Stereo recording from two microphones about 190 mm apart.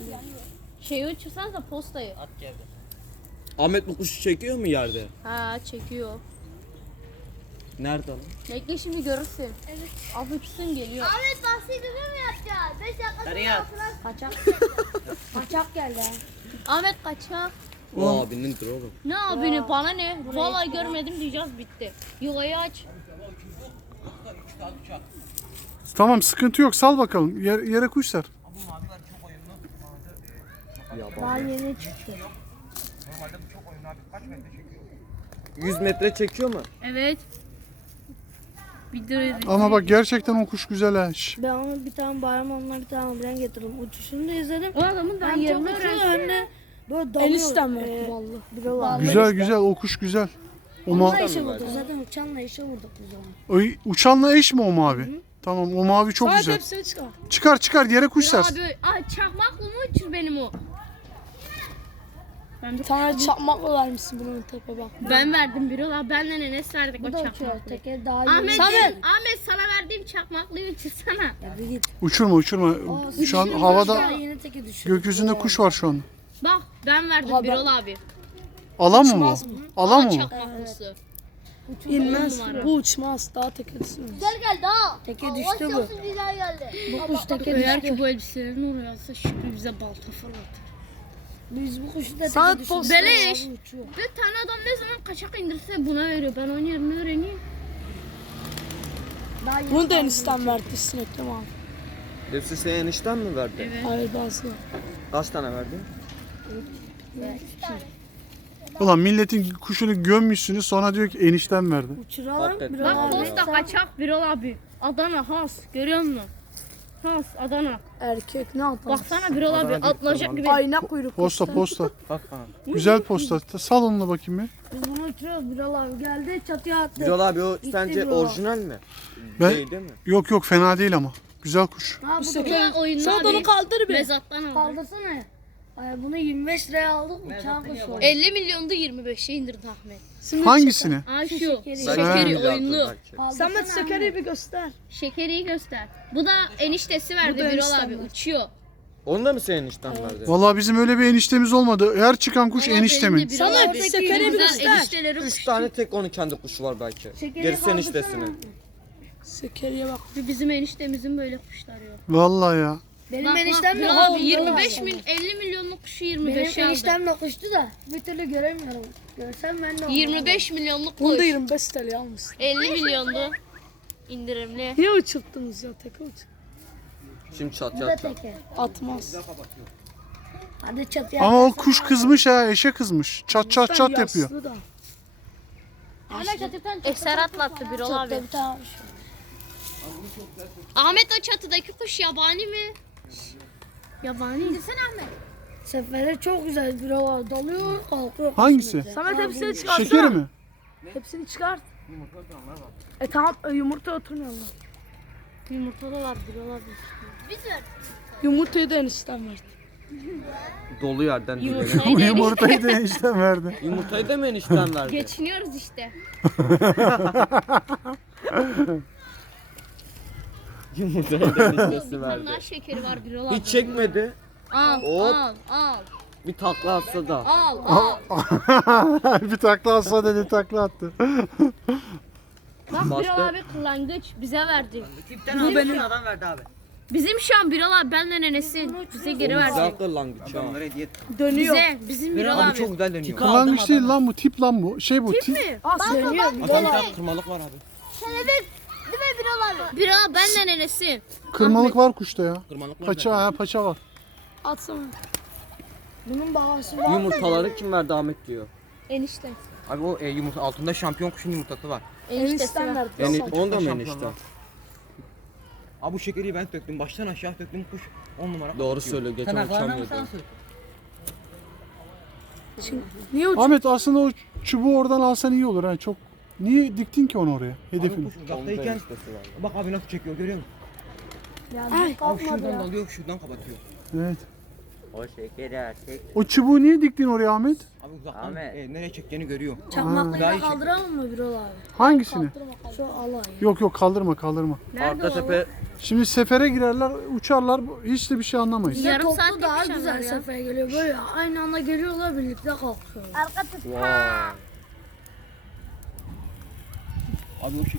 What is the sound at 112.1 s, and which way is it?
Speech, 40° right (ahead or behind).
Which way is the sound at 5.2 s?
20° right (ahead or behind).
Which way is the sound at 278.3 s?
45° right (ahead or behind).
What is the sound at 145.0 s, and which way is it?
A woman's voice, 65° right (ahead or behind).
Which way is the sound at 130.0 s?
15° right (ahead or behind).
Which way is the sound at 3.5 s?
50° left (ahead or behind).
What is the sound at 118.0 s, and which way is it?
Speech, 20° left (ahead or behind).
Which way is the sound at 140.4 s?
25° right (ahead or behind).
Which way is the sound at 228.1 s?
10° right (ahead or behind).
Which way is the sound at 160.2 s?
65° right (ahead or behind).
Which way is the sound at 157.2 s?
50° right (ahead or behind).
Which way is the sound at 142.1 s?
65° right (ahead or behind).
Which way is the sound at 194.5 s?
60° left (ahead or behind).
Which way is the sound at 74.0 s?
55° right (ahead or behind).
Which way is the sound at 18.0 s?
50° left (ahead or behind).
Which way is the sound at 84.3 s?
30° right (ahead or behind).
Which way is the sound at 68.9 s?
70° right (ahead or behind).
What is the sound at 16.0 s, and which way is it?
Speech, 35° right (ahead or behind).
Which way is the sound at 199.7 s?
35° right (ahead or behind).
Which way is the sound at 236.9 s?
65° right (ahead or behind).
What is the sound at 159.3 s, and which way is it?
Speech, 35° left (ahead or behind).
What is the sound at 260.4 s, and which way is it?
Speech, 10° right (ahead or behind).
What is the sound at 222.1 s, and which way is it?
Speech, 40° right (ahead or behind).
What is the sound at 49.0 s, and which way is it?
Speech, 10° right (ahead or behind).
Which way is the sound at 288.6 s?
40° right (ahead or behind).